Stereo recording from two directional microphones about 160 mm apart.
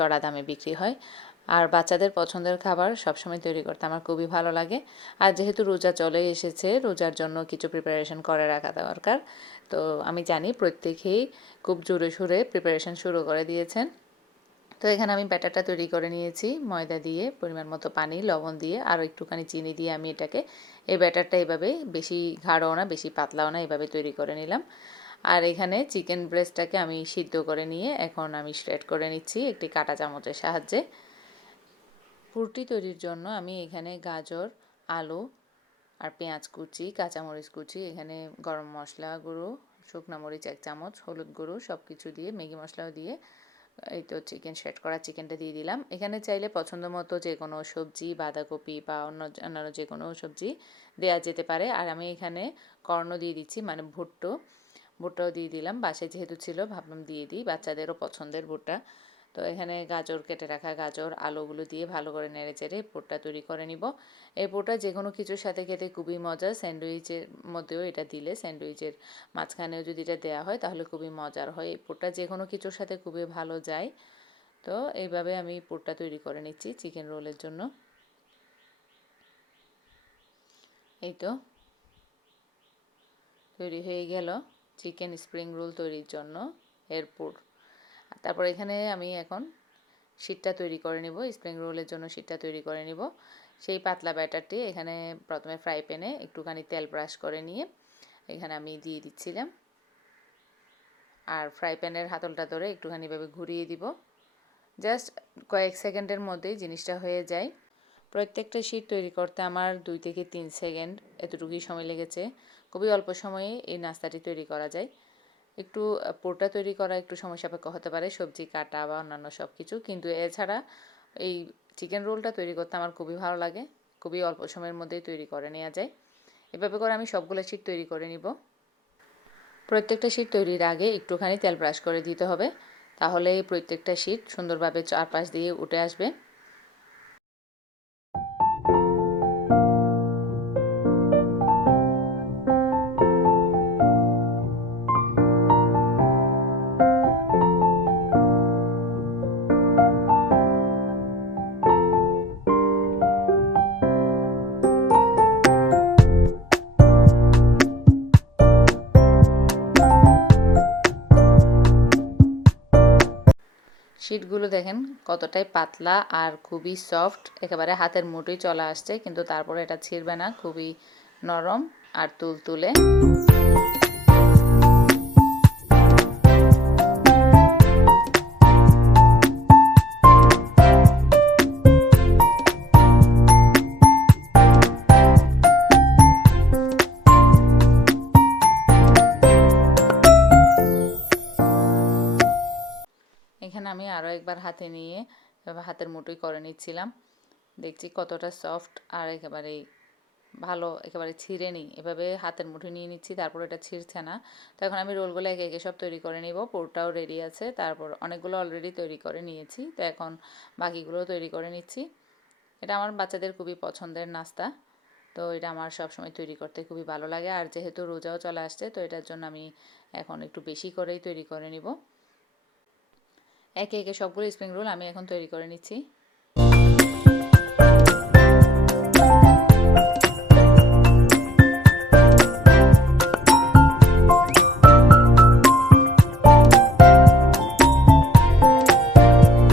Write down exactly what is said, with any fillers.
চড়া দামে বিক্রি হয়। আর বাচ্চাদের পছন্দের খাবার সবসময় তৈরি করতে আমার খুবই ভালো লাগে। আর যেহেতু রোজা চলে এসেছে, রোজার জন্য কিছু প্রিপারেশন করে রাখা দরকার। তো আমি জানি প্রত্যেকেই খুব জোরে সোরে প্রিপারেশন শুরু করে দিয়েছেন। তো এখানে আমি ব্যাটারটা তৈরি করে নিয়েছি ময়দা দিয়ে, পরিমাণ মতো পানি, লবণ দিয়ে আর একটুখানি চিনি দিয়ে আমি এটাকে এই ব্যাটারটা এভাবে বেশি গাঢ়ও না বেশি পাতলাও না এভাবে তৈরি করে নিলাম। আর এখানে চিকেন ব্রেস্টটাকে আমি সিদ্ধ করে নিয়ে এখন আমি শ্রেড করে নিচ্ছি একটি কাঁটা চামচের সাহায্যে। পুরটি তৈরির জন্য আমি এখানে গাজর, আলু আর পেঁয়াজ কুচি, কাঁচামরিচ কুচি, এখানে গরম মশলা গুঁড়ো, শুকনো মরিচ এক চামচ, হলুদ গুঁড়ো সব কিছু দিয়ে, ম্যাগি মশলাও দিয়ে এই তো চিকেন শ্রেড করা চিকেনটা দিয়ে দিলাম। এখানে চাইলে পছন্দ মতো যে কোনো সবজি, বাঁধাকপি বা অন্য অন্যান্য যে কোনো সবজি দেওয়া যেতে পারে। আর আমি এখানে কর্ন দিয়ে দিচ্ছি, মানে ভুট্টো ভুট্টাও দিয়ে দিলাম। বাসায় যেহেতু ছিল ভাবলাম দিয়ে দিই, বাচ্চাদেরও পছন্দের ভুট্টা। তো এখানে গাজর, কেটে রাখা গাজর, আলুগুলো দিয়ে ভালো করে নেড়ে চেড়ে পুরটা তৈরি করে নিব। এই পুরটা যে কোনো কিছুর সাথে খেতে খুবই মজা। স্যান্ডউইচের মধ্যেও এটা দিলে, স্যান্ডউইচের মাঝখানেও যদি এটা দেওয়া হয় তাহলে খুবই মজার হয়। এই পুরটা যে কোনো কিছুর সাথে খুবই ভালো যায়। তো এইভাবে আমি পুরটা তৈরি করে নিচ্ছি চিকেন রোলের জন্য। এই তো তৈরি হয়ে গেল চিকেন স্প্রিং রোল তৈরির জন্য এর পুর। তারপর এখানে আমি এখন শীটটা তৈরি করে নিব, স্প্রিং রোলের জন্য শীটটা তৈরি করে নিব। সেই পাতলা ব্যাটারটি এখানে প্রথমে ফ্রাই প্যানে একটুখানি তেল ব্রাশ করে নিয়ে এখানে আমি দিয়ে দিচ্ছিলাম। আর ফ্রাই প্যানের হাতলটা ধরে একটুখানি ভাবে ঘুরিয়ে দিব। জাস্ট কয়েক সেকেন্ডের মধ্যেই জিনিসটা হয়ে যায়। প্রত্যেকটা শীট তৈরি করতে আমার দুই থেকে তিন সেকেন্ড এতটুকুই সময় লেগেছে। খুবই অল্প সময়ে এই নাস্তাটি তৈরি করা যায়। একটু পুরটা তৈরি করা একটু সময় সাপেক্ষ হতে পারে, সবজি কাটা বা অন্যান্য সব কিছু, কিন্তু এছাড়া এই চিকেন রোলটা তৈরি করতে আমার খুবই ভালো লাগে। খুবই অল্প সময়ের মধ্যেই তৈরি করে নেওয়া যায়। এভাবে করে আমি সবগুলো শীট তৈরি করে নিব। প্রত্যেকটা শীট তৈরির আগে একটুখানি তেল ব্রাশ করে দিতে হবে, তাহলে প্রত্যেকটা শীট সুন্দরভাবে চারপাশ দিয়ে উঠে আসবে। শীটগুলো দেখেন কতটাই পাতলা আর খুবই সফট, একেবারে হাতের মুঠোয় চলে আসছে, কিন্তু তারপরে এটা ছিঁড়বে না, খুবই নরম আর তুলতুলে। এখানে আমি আরও একবার হাতে নিয়ে হাতের মুঠোই করে নিচ্ছিলাম। দেখছি কতটা সফট আর একেবারেই ভালো, একেবারে ছিঁড়ে নিই। এভাবে হাতের মুঠোয় নিয়ে নিচ্ছি, তারপর এটা ছিঁড়ছে না। তো এখন আমি রোলগুলো একে একে সব তৈরি করে নিব। পুরটাও রেডি আছে, তারপর অনেকগুলো অলরেডি তৈরি করে নিয়েছি। তো এখন বাকিগুলো তৈরি করে নিচ্ছি। এটা আমার বাচ্চাদের খুবই পছন্দের নাস্তা, তো এটা আমার সবসময় তৈরি করতে খুবই ভালো লাগে। আর যেহেতু রোজাও চলে আসছে, তো এটার জন্য আমি এখন একটু বেশি করেই তৈরি করে নিব। একে একে সবগুলো স্প্রিং রোল আমি এখন তৈরি করে নিচ্ছি।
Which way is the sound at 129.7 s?
30° left (ahead or behind).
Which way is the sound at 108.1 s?
35° left (ahead or behind).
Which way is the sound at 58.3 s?
45° left (ahead or behind).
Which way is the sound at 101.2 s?
25° left (ahead or behind).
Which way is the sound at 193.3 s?
35° left (ahead or behind).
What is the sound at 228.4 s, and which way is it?
Music, centre (ahead or behind).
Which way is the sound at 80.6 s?
30° left (ahead or behind).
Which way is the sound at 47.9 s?
30° left (ahead or behind).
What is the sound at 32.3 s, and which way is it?
A woman's voice, 30° left (ahead or behind).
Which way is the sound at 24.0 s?
30° left (ahead or behind).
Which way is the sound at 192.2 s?
Centre (ahead or behind).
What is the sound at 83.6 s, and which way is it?
Speech, 30° left (ahead or behind).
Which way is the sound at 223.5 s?
35° left (ahead or behind).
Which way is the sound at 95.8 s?
25° left (ahead or behind).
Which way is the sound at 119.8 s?
25° left (ahead or behind).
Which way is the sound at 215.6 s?
25° left (ahead or behind).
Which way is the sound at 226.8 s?
Centre (ahead or behind).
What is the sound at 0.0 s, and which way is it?
A woman's voice, 40° left (ahead or behind).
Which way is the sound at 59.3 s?
35° left (ahead or behind).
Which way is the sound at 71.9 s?
30° left (ahead or behind).